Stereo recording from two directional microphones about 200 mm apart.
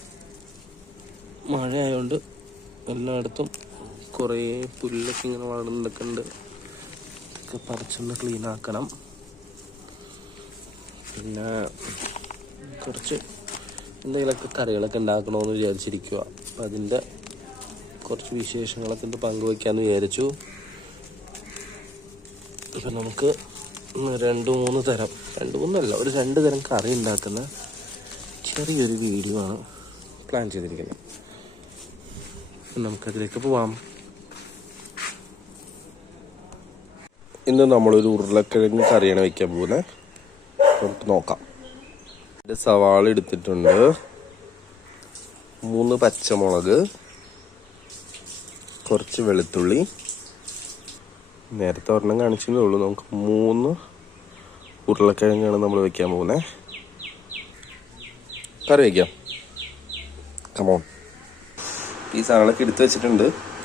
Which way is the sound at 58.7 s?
5° right (ahead or behind).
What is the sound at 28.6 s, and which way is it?
Speech, 20° right (ahead or behind).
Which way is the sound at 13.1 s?
25° right (ahead or behind).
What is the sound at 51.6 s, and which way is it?
Speech, 5° left (ahead or behind).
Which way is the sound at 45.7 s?
5° left (ahead or behind).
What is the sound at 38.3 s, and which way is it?
Speech, centre (ahead or behind).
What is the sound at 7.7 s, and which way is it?
Speech, 10° right (ahead or behind).